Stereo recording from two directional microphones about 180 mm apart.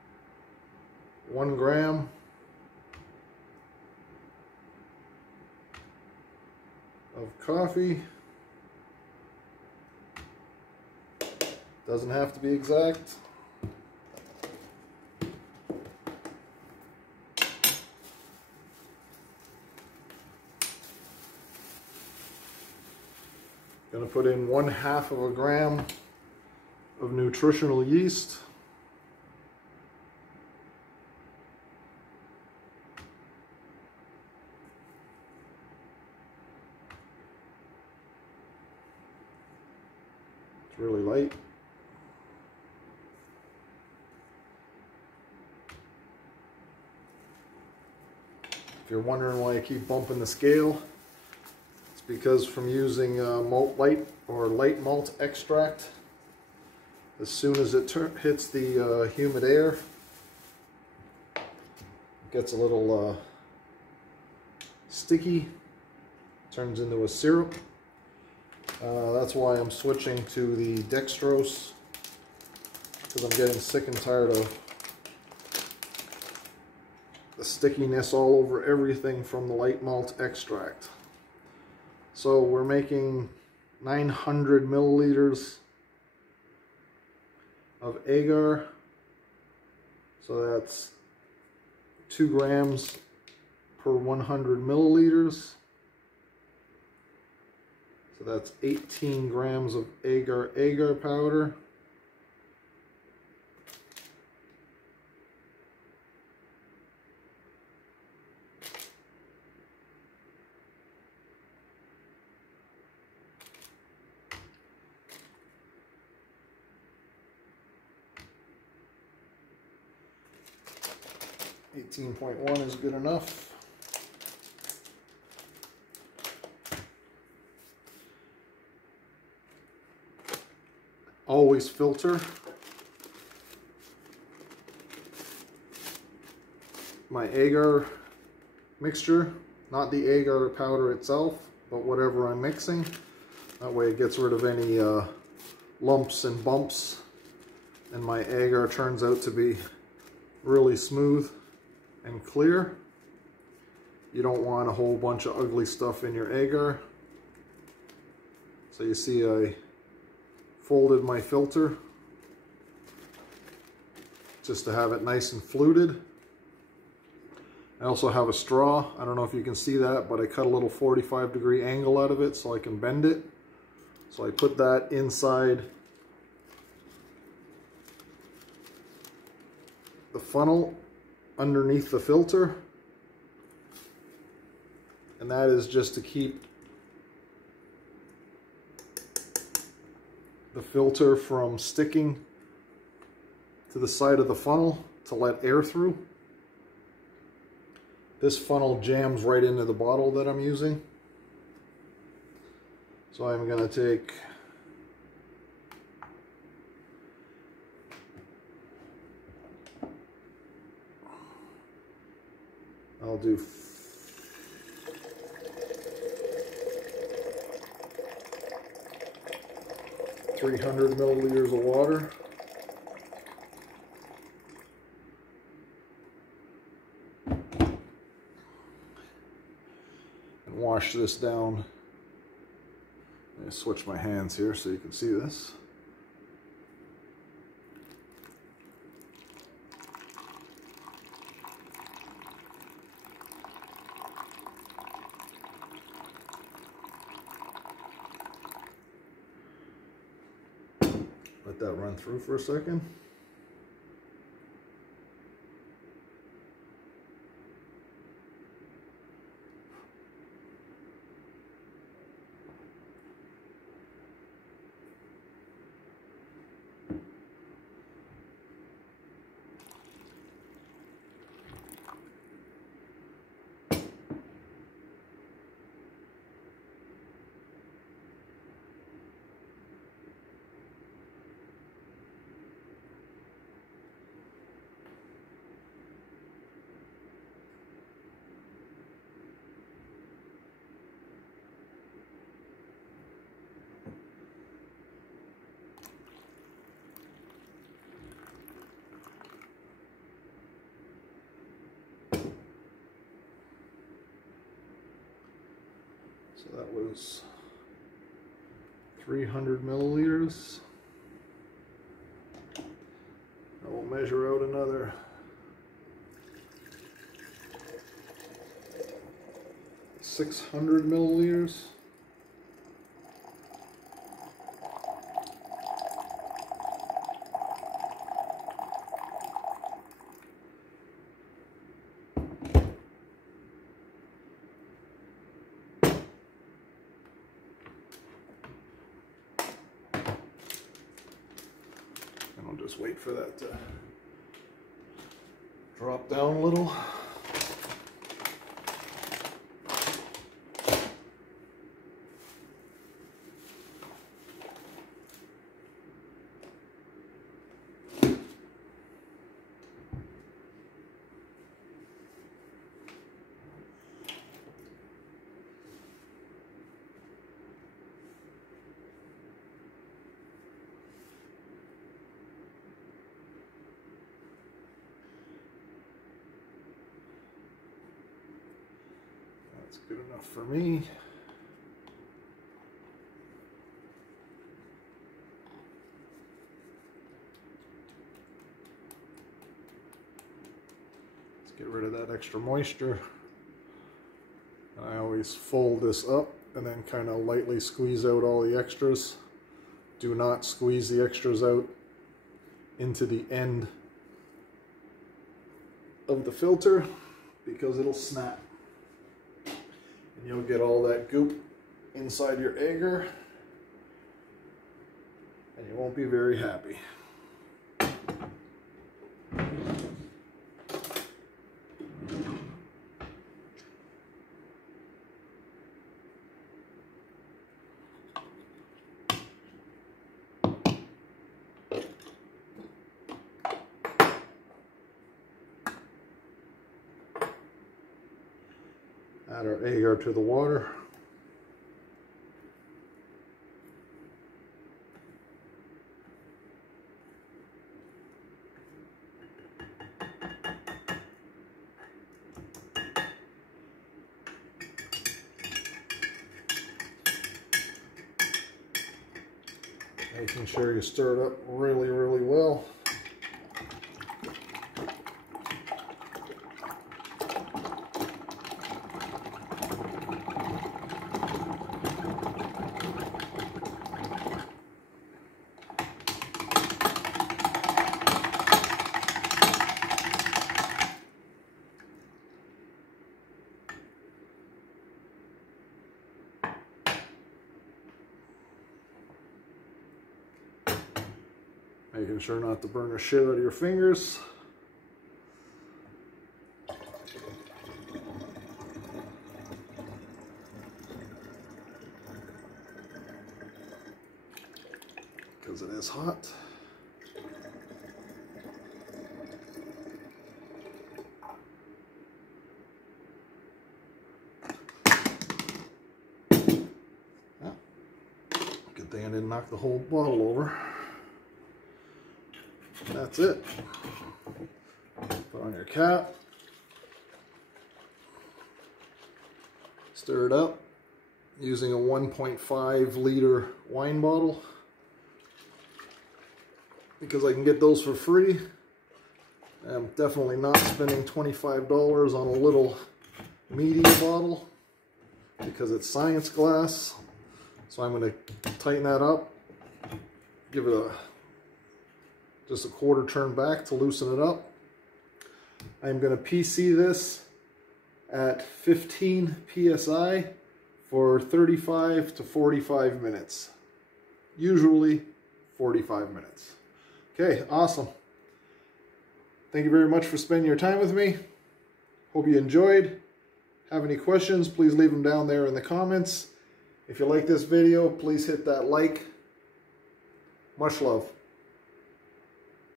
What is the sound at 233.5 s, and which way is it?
Speech, 25° left (ahead or behind).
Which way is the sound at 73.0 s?
20° left (ahead or behind).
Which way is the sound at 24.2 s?
10° left (ahead or behind).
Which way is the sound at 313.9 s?
5° left (ahead or behind).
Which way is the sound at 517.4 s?
20° left (ahead or behind).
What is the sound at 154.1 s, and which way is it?
Speech, 15° left (ahead or behind).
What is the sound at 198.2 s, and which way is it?
Speech, 30° left (ahead or behind).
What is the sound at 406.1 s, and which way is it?
Speech, 25° left (ahead or behind).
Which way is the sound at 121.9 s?
35° left (ahead or behind).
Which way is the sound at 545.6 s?
25° left (ahead or behind).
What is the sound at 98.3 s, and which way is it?
Speech, 10° left (ahead or behind).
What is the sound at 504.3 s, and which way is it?
Water, 10° right (ahead or behind).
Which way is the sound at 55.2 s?
30° left (ahead or behind).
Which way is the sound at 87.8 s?
10° left (ahead or behind).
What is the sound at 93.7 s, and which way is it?
Speech, 5° left (ahead or behind).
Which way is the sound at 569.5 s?
Centre (ahead or behind).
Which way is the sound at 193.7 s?
15° left (ahead or behind).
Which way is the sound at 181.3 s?
15° left (ahead or behind).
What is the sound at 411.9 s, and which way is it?
Speech, 30° left (ahead or behind).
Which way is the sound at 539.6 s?
20° left (ahead or behind).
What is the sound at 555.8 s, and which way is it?
Speech, 10° right (ahead or behind).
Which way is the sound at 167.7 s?
10° left (ahead or behind).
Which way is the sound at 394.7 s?
30° left (ahead or behind).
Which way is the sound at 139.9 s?
20° left (ahead or behind).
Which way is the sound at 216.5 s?
Centre (ahead or behind).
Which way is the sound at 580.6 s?
20° left (ahead or behind).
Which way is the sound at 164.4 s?
15° left (ahead or behind).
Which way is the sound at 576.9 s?
15° left (ahead or behind).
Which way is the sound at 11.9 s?
30° left (ahead or behind).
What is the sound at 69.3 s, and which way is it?
Speech, 25° left (ahead or behind).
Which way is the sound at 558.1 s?
10° right (ahead or behind).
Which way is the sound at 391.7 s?
35° left (ahead or behind).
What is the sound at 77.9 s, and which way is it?
Speech, centre (ahead or behind).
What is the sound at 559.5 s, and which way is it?
Speech, 10° right (ahead or behind).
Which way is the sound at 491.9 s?
10° left (ahead or behind).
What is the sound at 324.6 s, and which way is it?
Water, 5° left (ahead or behind).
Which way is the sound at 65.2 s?
10° left (ahead or behind).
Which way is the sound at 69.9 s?
25° left (ahead or behind).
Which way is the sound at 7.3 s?
15° left (ahead or behind).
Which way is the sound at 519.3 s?
15° left (ahead or behind).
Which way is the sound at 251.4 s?
20° left (ahead or behind).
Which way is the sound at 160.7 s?
15° left (ahead or behind).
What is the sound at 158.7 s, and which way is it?
Speech, 15° left (ahead or behind).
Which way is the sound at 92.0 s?
10° left (ahead or behind).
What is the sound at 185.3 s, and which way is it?
Speech, 25° left (ahead or behind).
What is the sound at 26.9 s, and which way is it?
Speech, 5° left (ahead or behind).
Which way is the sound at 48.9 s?
30° left (ahead or behind).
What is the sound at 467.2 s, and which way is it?
Water, 5° left (ahead or behind).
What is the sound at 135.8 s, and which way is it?
Shuffling cards, 5° left (ahead or behind).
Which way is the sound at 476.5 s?
5° left (ahead or behind).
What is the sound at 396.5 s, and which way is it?
Speech, 30° left (ahead or behind).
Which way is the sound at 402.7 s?
30° left (ahead or behind).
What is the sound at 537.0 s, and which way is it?
Speech, 25° left (ahead or behind).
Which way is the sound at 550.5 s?
25° left (ahead or behind).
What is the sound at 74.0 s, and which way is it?
Speech, 35° left (ahead or behind).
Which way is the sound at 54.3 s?
15° left (ahead or behind).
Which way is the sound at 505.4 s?
20° left (ahead or behind).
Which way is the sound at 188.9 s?
20° left (ahead or behind).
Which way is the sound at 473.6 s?
5° left (ahead or behind).